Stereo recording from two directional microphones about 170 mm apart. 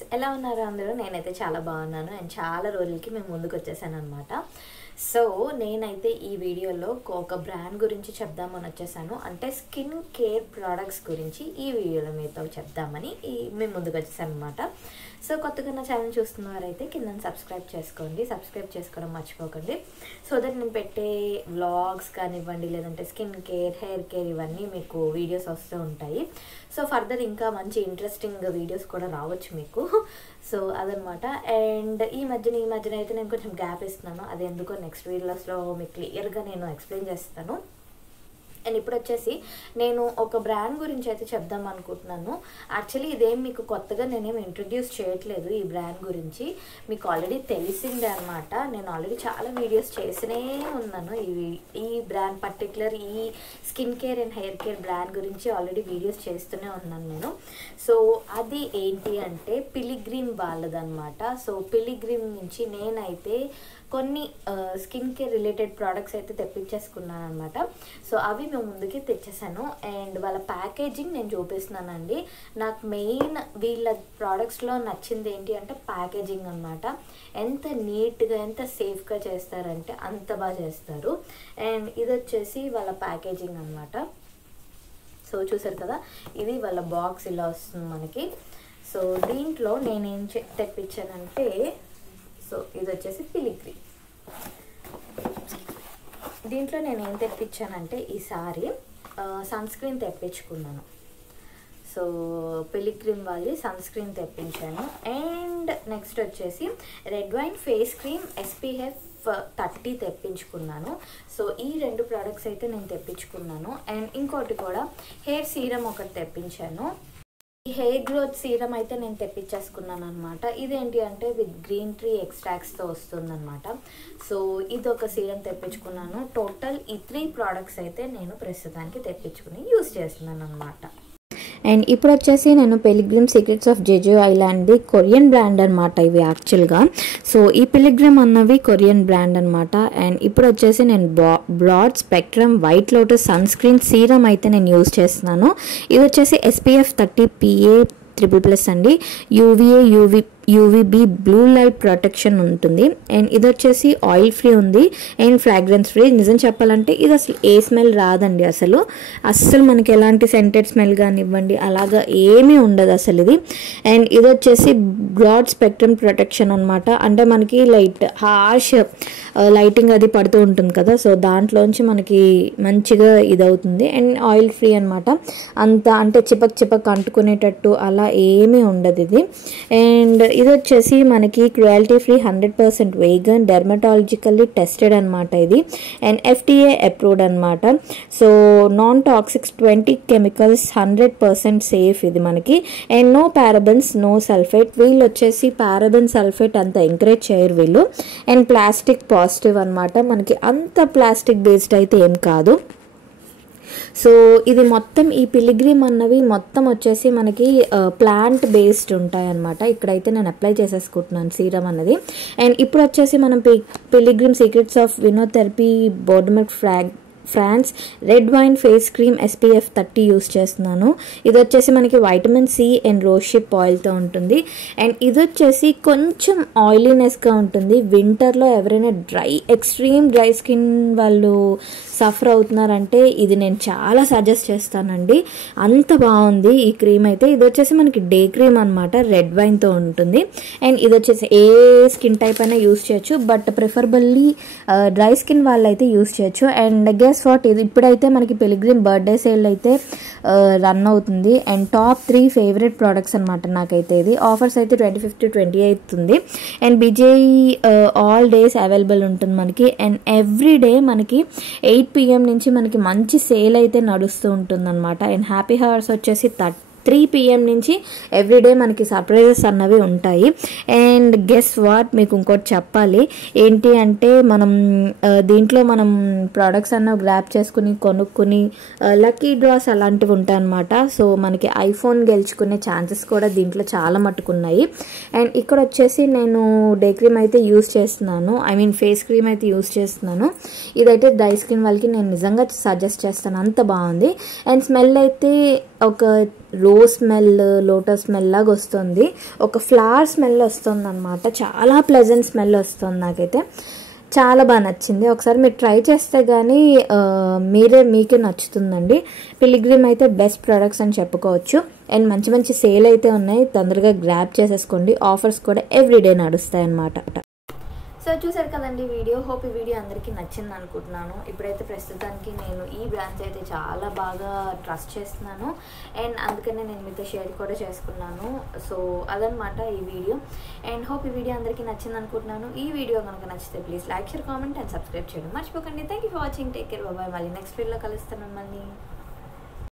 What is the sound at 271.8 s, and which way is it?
A woman's voice, 55° right (ahead or behind).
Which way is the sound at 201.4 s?
45° right (ahead or behind).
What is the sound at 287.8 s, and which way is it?
A woman's voice, 30° right (ahead or behind).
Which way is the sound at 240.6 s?
35° right (ahead or behind).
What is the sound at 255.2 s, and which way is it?
A woman's voice, 40° right (ahead or behind).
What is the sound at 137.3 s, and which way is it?
A woman's voice, 60° right (ahead or behind).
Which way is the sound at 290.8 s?
25° right (ahead or behind).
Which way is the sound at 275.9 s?
25° right (ahead or behind).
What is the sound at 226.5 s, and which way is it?
A woman's voice, 30° right (ahead or behind).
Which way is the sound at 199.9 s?
30° right (ahead or behind).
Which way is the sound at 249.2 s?
20° right (ahead or behind).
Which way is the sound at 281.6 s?
15° right (ahead or behind).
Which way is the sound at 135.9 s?
35° right (ahead or behind).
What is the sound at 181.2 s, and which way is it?
Speech, 40° right (ahead or behind).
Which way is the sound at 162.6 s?
40° right (ahead or behind).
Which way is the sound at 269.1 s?
35° right (ahead or behind).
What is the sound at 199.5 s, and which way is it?
A woman's voice, 15° right (ahead or behind).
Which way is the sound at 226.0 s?
25° right (ahead or behind).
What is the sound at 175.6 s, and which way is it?
A woman's voice, 15° right (ahead or behind).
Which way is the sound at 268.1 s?
20° right (ahead or behind).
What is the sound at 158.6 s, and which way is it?
Speech, 50° right (ahead or behind).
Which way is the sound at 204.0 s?
45° right (ahead or behind).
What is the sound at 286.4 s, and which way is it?
Speech, 5° right (ahead or behind).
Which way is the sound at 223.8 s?
50° right (ahead or behind).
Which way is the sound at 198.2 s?
30° right (ahead or behind).